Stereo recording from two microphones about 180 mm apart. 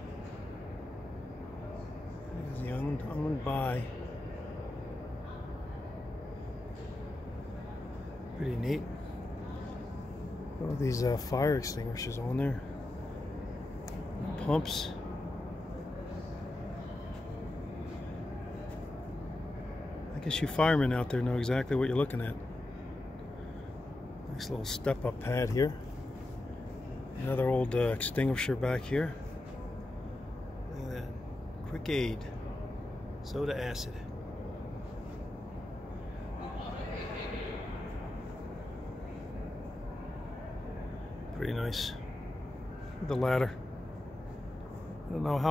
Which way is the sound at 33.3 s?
Centre (ahead or behind).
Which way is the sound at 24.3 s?
Centre (ahead or behind).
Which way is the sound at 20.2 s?
5° left (ahead or behind).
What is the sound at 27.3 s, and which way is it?
Speech, 10° left (ahead or behind).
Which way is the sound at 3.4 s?
10° left (ahead or behind).